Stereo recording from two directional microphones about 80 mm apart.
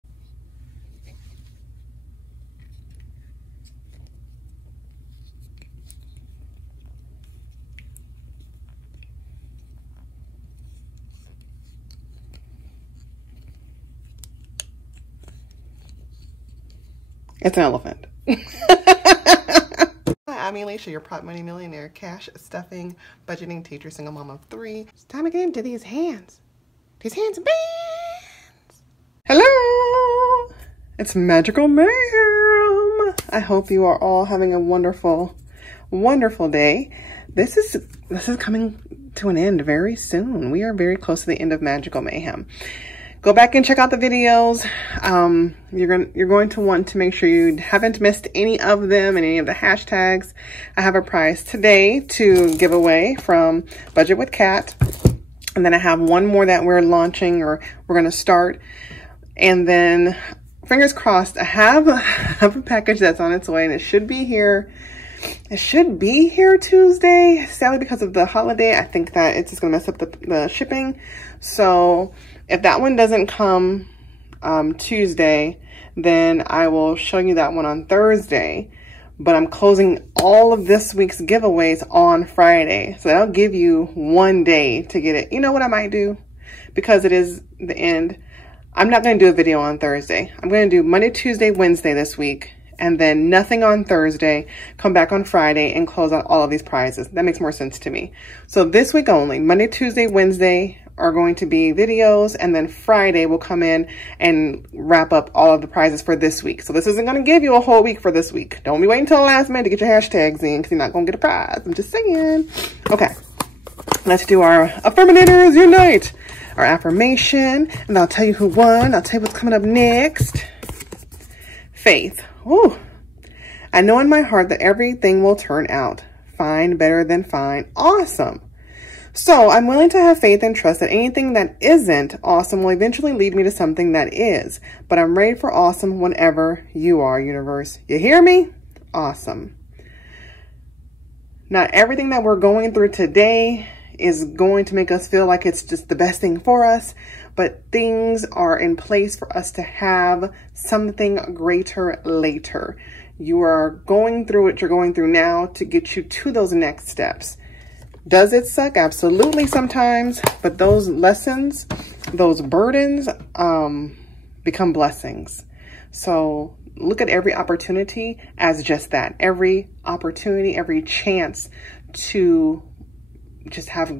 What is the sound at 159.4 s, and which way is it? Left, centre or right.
Speech, centre.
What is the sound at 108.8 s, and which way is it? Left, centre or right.
A woman's voice, left.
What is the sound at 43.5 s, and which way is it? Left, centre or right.
A woman's voice, left.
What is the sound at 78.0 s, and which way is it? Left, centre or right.
Speech, left.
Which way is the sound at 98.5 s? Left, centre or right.
Left.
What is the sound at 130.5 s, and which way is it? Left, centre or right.
Speech, left.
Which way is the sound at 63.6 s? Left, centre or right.
Left.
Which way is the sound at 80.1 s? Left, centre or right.
Left.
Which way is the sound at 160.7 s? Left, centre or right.
Left.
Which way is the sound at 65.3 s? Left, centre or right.
Left.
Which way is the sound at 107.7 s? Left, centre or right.
Left.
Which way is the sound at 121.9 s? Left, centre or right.
Left.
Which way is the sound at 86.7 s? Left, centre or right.
Left.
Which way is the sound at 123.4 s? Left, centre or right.
Left.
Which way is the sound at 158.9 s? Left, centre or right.
Left.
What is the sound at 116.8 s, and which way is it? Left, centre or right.
A woman's voice, left.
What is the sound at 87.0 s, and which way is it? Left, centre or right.
Speech, left.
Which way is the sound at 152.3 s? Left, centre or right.
Left.